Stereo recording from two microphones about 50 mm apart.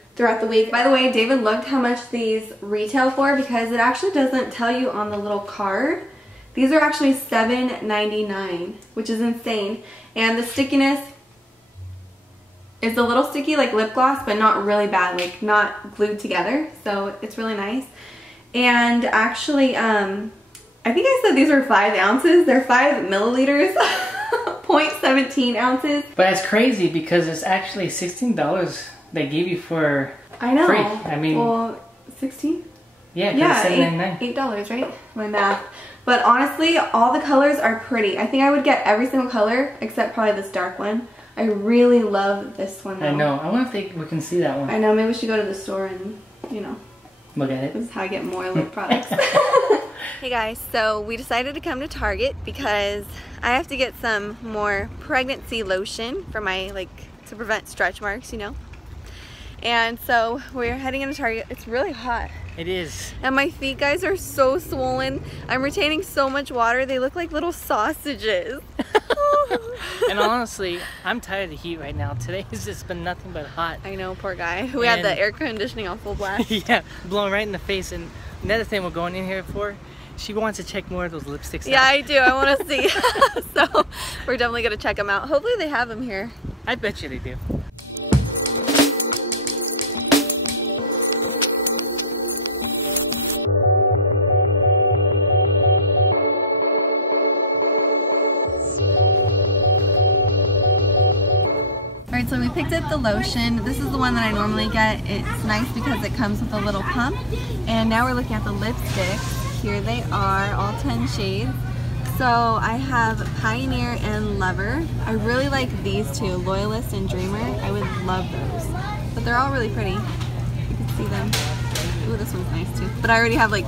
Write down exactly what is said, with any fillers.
throughout the week. By the way, David looked how much these retail for because it actually doesn't tell you on the little card. These are actually seven ninety-nine, which is insane. And the stickiness is a little sticky like lip gloss, but not really bad, like not glued together. So it's really nice. And actually, um, I think I said these are five ounces. They're five milliliters, zero point one seven ounces. But it's crazy because it's actually sixteen dollars they gave you for I know. free. I mean, well, sixteen? Yeah, yeah, seven ninety-nine. eight dollars, right? My math. But honestly, all the colors are pretty. I think I would get every single color except probably this dark one. I really love this one though. I know. I wonder if they, we can see that one. I know. Maybe we should go to the store and, you know, look at it. This is how I get more lip products. Hey guys, so we decided to come to Target because I have to get some more pregnancy lotion for my, like, to prevent stretch marks, you know. And so we're heading into Target. It's really hot. It is. And my feet, guys, are so swollen. I'm retaining so much water. They look like little sausages. And honestly, I'm tired of the heat right now. Today has just been nothing but hot. I know, poor guy. We and, had the air conditioning on full blast. Yeah, blowing right in the face. And another thing we're going in here for, she wants to check more of those lipsticks yeah, out. I do. I want to see. So we're definitely going to check them out. Hopefully they have them here. I bet you they do. Alright, so we picked up the lotion. This is the one that I normally get. It's nice because it comes with a little pump. And now we're looking at the lipsticks. Here they are, all ten shades. So I have Pioneer and Lover. I really like these two, Loyalist and Dreamer. I would love those. But they're all really pretty. You can see them. Ooh, this one's nice too. But I already have like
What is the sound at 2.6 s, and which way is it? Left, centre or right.
A woman's voice, centre.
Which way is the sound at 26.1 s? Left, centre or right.
Left.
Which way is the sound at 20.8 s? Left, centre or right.
Centre.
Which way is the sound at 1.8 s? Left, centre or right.
Centre.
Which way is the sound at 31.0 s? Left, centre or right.
Centre.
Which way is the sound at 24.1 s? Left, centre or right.
Centre.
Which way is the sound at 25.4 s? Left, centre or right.
Centre.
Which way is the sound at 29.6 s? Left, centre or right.
Centre.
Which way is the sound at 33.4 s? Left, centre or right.
Centre.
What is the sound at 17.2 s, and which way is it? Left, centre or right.
A woman's voice, centre.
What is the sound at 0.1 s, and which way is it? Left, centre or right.
A woman's voice, centre.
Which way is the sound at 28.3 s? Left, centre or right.
Centre.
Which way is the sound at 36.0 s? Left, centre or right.
Centre.